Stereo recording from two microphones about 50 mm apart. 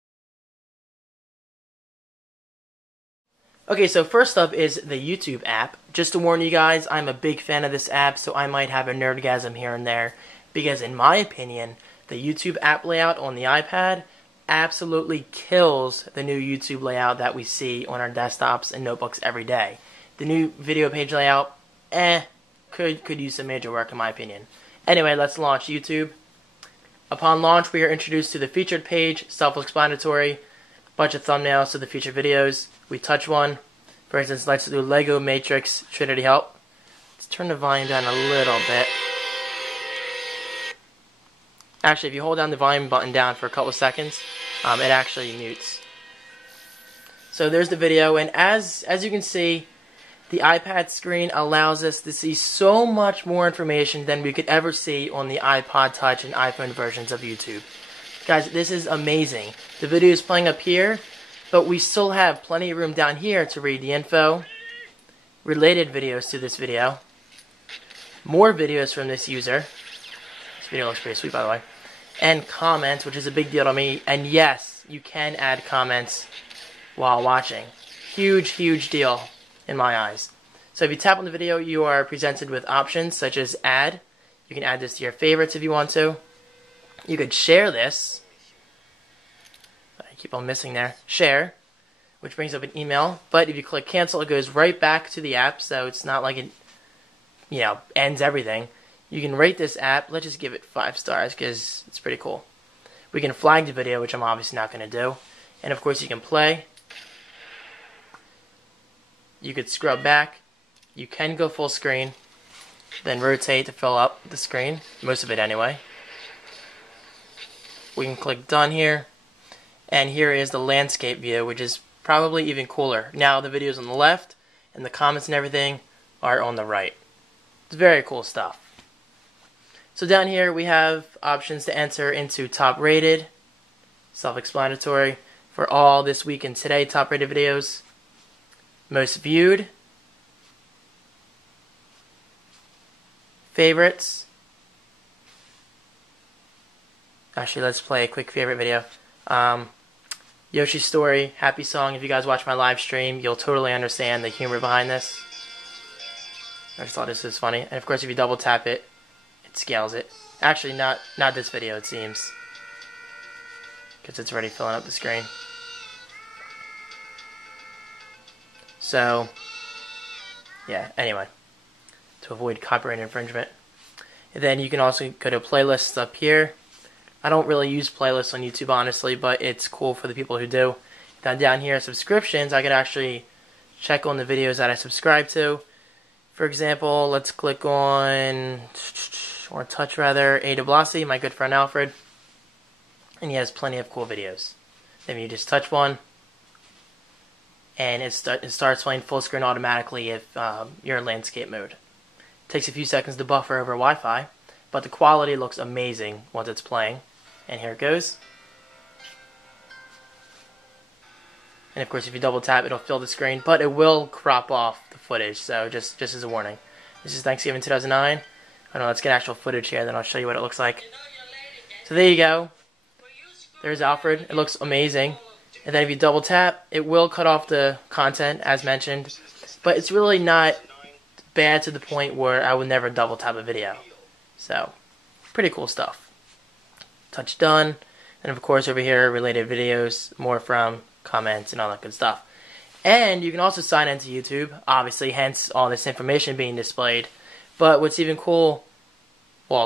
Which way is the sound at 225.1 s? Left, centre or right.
Centre.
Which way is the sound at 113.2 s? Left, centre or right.
Centre.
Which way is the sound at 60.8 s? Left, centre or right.
Centre.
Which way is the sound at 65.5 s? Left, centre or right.
Right.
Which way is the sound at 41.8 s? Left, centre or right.
Right.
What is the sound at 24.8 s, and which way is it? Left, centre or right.
Speech, right.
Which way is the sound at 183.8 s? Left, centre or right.
Right.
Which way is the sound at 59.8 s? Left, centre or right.
Centre.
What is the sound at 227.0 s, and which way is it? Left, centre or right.
Speech, right.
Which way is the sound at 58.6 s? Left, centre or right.
Right.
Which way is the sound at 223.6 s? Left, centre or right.
Centre.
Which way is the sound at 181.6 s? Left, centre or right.
Right.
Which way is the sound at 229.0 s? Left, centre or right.
Centre.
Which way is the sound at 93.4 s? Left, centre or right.
Right.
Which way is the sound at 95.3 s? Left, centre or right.
Right.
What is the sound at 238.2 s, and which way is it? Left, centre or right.
Speech, centre.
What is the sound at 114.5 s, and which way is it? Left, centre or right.
Speech, centre.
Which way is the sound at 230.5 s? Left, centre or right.
Centre.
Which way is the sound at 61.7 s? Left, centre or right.
Right.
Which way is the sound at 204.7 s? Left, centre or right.
Centre.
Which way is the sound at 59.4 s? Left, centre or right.
Centre.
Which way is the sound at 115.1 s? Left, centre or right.
Centre.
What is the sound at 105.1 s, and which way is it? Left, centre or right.
Speech, centre.